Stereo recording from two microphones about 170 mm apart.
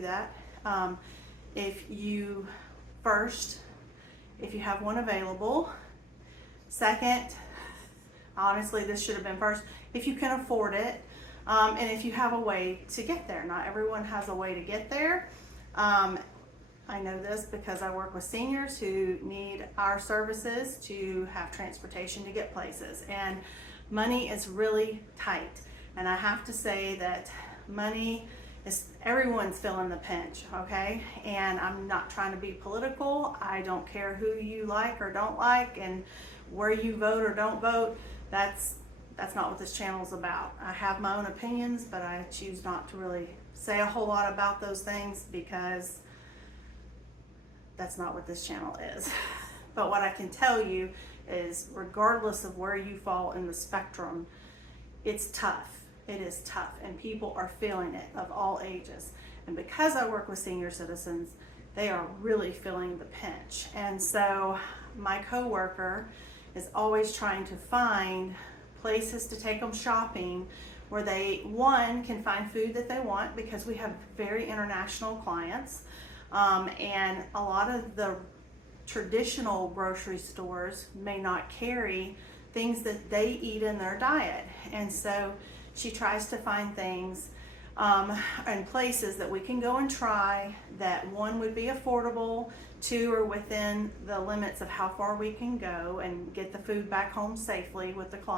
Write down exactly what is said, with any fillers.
that. Um, if you first, if you have one available. Second, honestly, this should have been first, if you can afford it, um, and if you have a way to get there. Not everyone has a way to get there. Um, I know this because I work with seniors who need our services to have transportation to get places, and money is really tight. And I have to say that money is, everyone's feeling the pinch, okay? And I'm not trying to be political. I don't care who you like or don't like and where you vote or don't vote. That's that's not what this channel is about. I have my own opinions, but I choose not to really say a whole lot about those things because that's not what this channel is. But what I can tell you is, regardless of where you fall in the spectrum, it's tough. It is tough, and people are feeling it, of all ages. And because I work with senior citizens, they are really feeling the pinch. And so my coworker is always trying to find places to take them shopping where they, one, can find food that they want, because we have very international clients. Um, and a lot of the traditional grocery stores may not carry things that they eat in their diet. And so she tries to find things um, and places that we can go and try that, one, would be affordable, two, are within the limits of how far we can go and get the food back home safely with the client.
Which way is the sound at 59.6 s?
15° right (ahead or behind).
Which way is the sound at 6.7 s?
15° right (ahead or behind).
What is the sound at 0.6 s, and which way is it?
A woman's voice, 15° right (ahead or behind).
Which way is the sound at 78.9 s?
15° right (ahead or behind).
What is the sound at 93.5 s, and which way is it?
A woman's voice, 15° right (ahead or behind).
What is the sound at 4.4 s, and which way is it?
A woman's voice, 15° right (ahead or behind).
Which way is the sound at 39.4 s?
15° right (ahead or behind).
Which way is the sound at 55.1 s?
15° right (ahead or behind).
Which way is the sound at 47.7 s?
15° right (ahead or behind).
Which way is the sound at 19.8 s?
15° right (ahead or behind).